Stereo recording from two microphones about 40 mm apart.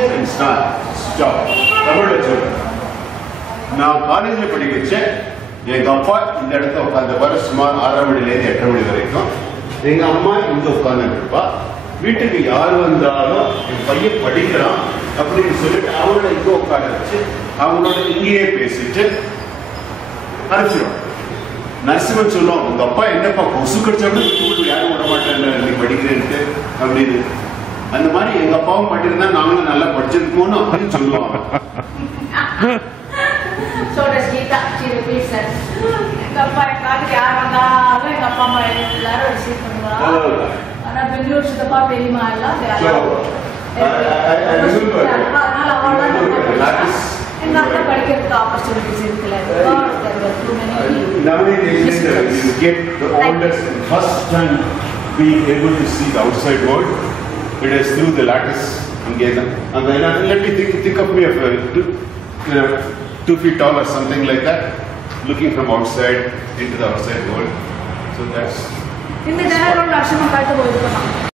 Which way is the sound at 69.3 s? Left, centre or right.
Centre.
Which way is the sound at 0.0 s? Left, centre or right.
Centre.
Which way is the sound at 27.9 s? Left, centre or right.
Centre.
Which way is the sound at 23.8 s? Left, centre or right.
Centre.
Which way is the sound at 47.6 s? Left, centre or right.
Centre.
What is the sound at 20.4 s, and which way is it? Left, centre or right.
A man's voice, centre.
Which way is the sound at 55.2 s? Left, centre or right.
Centre.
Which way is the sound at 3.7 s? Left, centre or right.
Centre.